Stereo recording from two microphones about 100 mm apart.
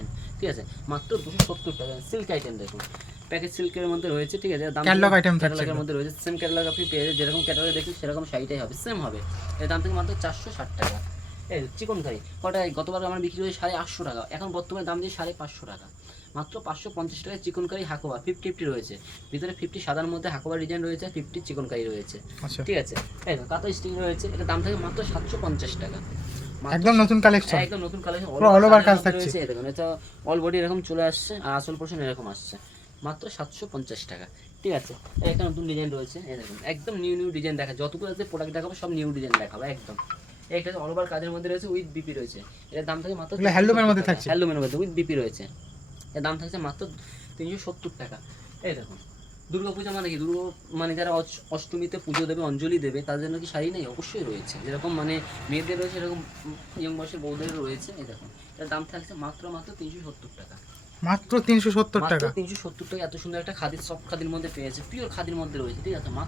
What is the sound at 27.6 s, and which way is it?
Speech, 15° right (ahead or behind).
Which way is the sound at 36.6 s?
Centre (ahead or behind).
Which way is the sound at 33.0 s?
5° right (ahead or behind).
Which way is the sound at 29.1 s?
30° right (ahead or behind).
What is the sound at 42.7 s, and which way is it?
Speech, 10° right (ahead or behind).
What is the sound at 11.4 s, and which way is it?
Speech, 15° right (ahead or behind).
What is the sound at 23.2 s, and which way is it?
Speech, 20° right (ahead or behind).